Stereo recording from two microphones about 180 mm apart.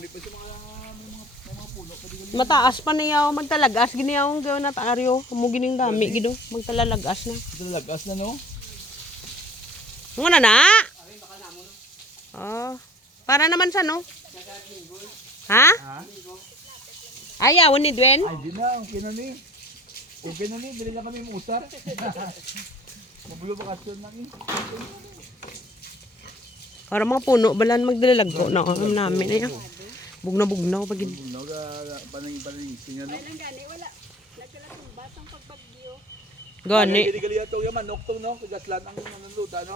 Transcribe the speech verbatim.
Mataas pa niya magtalagas giniyaw gawin na taaryo mo gining dami gido magtalalagas na. Magtalalagas na no. Nguna na? Oh, para naman sa no? Ha? Ayaw ni Dwen? Ay di na, okay na ni. Okay na ni, dili lang kami musar. Mabulo bakasyon lang eh. Para mga puno balan magdalalagko na ang namin na yan. Bugna-bugnaw pag gini. Bugnaw ka panang-panang singa no? Ay lang gani, wala. Nagkalasong batang pagbagyo. Gani. Hindi gali atong yaman, noktong no? Kagaslan ang nanuluda no?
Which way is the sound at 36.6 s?
10° left (ahead or behind).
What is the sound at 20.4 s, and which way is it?
Speech, 45° right (ahead or behind).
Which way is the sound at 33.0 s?
45° right (ahead or behind).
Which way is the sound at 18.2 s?
40° right (ahead or behind).